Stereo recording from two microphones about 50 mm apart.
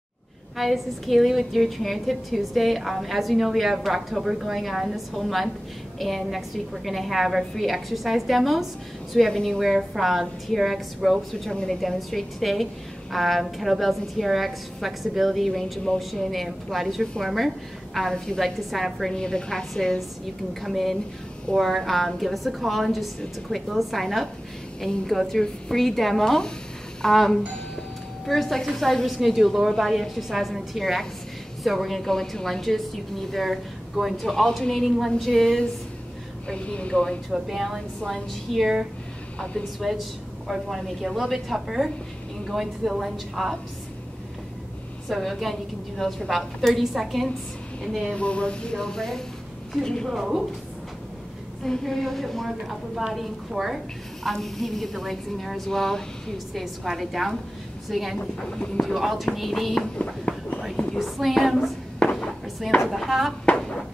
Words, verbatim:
Hi, this is Kaylee with Deer Trainer Tip Tuesday. Um, as we know, we have Rocktober going on this whole month, and next week we're going to have our free exercise demos. So we have anywhere from T R X ropes, which I'm going to demonstrate today, um, kettlebells and T R X, flexibility, range of motion, and Pilates reformer. Um, if you'd like to sign up for any of the classes, you can come in or um, give us a call, and just it's a quick little sign up, and you can go through a free demo. Um, First exercise, we're just going to do a lower body exercise on the T R X. So we're going to go into lunges. You can either go into alternating lunges, or you can even go into a balanced lunge here, up and switch. Or if you want to make it a little bit tougher, you can go into the lunge hops. So again, you can do those for about thirty seconds, and then we'll rotate over to the ropes. So here you'll hit more of your upper body and core. Um, you can even get the legs in there as well if you stay squatted down. So again, you can do alternating, or you can do slams, or slams with a hop.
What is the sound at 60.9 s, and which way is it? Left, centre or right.
A woman's voice, centre.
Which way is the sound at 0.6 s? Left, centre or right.
Centre.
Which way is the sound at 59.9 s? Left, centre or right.
Left.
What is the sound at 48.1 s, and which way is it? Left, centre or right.
A woman's voice, left.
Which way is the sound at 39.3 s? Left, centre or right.
Centre.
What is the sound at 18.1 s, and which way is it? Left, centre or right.
A woman's voice, centre.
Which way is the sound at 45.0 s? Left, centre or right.
Centre.